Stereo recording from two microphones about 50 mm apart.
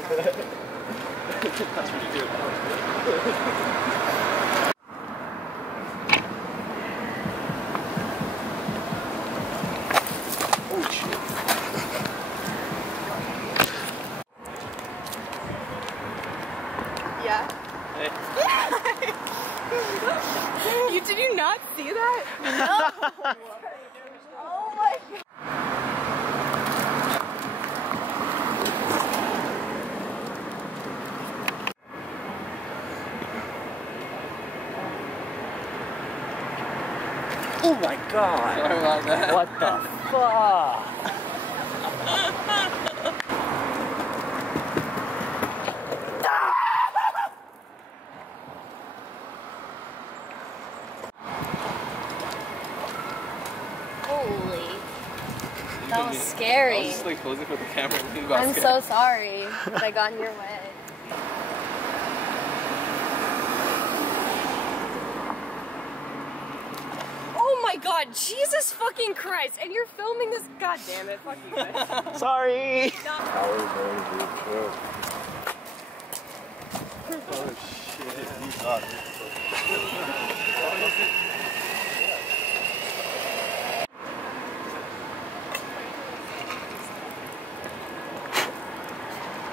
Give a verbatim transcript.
That's really good. Oh shit. Yeah. Hey. You did you not see that? No. Oh my god. Oh my god! Sorry about that. What the fuck? Holy. That was scary. I was just like posing for the camera and thinking about I'm scared. So sorry that I got in your way. God, Jesus fucking Christ, and you're filming this, god damn it, fuck you guys. Sorry! No. Oh shit, you got it.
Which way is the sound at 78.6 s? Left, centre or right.
Centre.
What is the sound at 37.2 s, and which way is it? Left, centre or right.
Speech, centre.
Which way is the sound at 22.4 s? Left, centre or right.
Centre.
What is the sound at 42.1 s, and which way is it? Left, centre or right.
Sheep, left.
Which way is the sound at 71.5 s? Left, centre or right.
Left.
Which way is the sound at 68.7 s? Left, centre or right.
Left.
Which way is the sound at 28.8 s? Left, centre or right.
Right.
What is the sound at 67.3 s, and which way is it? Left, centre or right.
Speech, centre.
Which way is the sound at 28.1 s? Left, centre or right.
Right.